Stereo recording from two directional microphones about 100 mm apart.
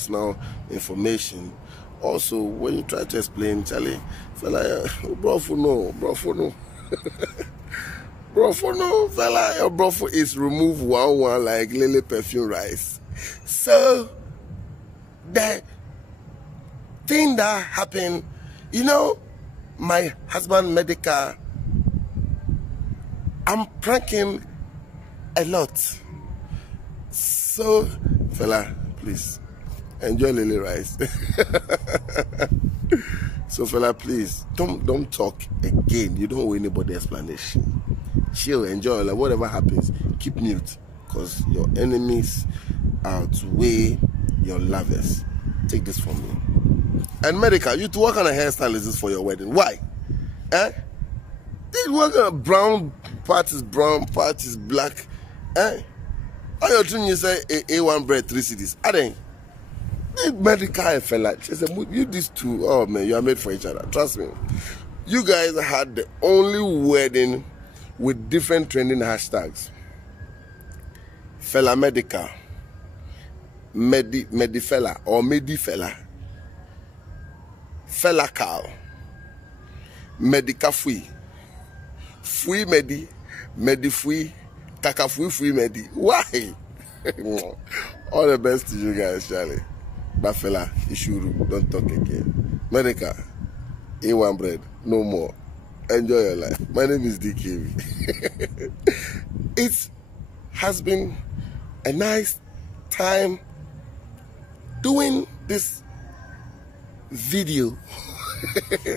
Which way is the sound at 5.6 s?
25° right (ahead or behind).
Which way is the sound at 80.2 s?
5° right (ahead or behind).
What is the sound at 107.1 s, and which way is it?
Speech, 10° right (ahead or behind).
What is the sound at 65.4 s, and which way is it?
A man's voice, centre (ahead or behind).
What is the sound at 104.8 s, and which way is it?
Speech, 15° right (ahead or behind).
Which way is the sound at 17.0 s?
15° right (ahead or behind).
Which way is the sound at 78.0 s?
5° right (ahead or behind).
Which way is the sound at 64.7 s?
5° right (ahead or behind).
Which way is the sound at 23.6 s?
15° right (ahead or behind).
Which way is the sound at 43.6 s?
5° right (ahead or behind).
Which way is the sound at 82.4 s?
5° right (ahead or behind).